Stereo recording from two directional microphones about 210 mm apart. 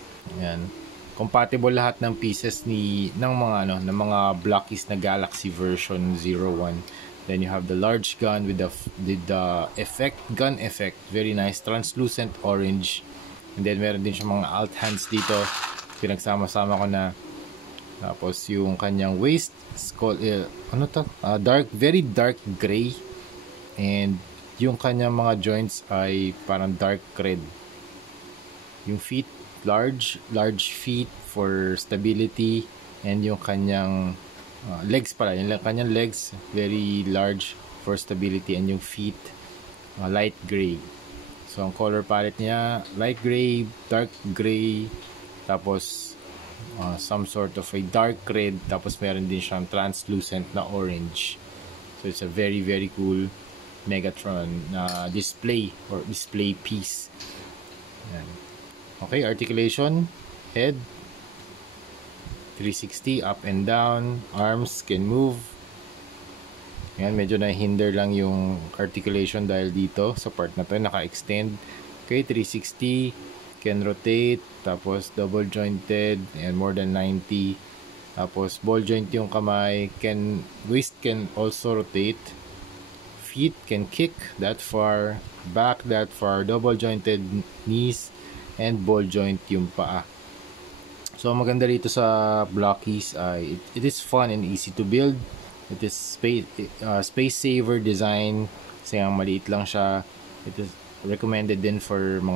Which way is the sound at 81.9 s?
35° right (ahead or behind).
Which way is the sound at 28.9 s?
45° right (ahead or behind).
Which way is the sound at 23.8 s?
40° right (ahead or behind).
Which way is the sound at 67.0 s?
35° right (ahead or behind).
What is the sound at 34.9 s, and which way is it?
Speech, 35° right (ahead or behind).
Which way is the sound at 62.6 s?
35° right (ahead or behind).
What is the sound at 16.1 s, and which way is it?
Speech, 40° right (ahead or behind).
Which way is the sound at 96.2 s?
35° right (ahead or behind).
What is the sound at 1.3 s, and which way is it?
Speech, 40° right (ahead or behind).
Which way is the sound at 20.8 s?
40° right (ahead or behind).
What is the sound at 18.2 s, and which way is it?
Speech, 40° right (ahead or behind).